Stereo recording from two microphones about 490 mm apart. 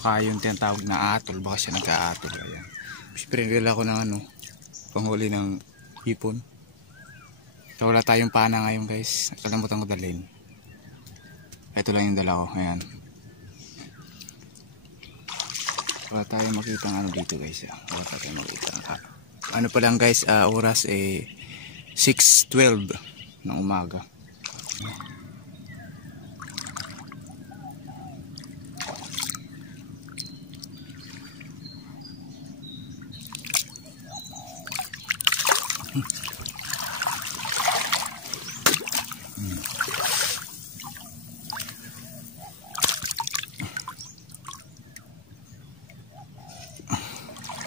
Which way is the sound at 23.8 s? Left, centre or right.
Right.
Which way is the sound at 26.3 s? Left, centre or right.
Right.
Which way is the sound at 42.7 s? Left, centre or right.
Right.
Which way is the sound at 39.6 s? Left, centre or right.
Right.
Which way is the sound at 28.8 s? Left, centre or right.
Right.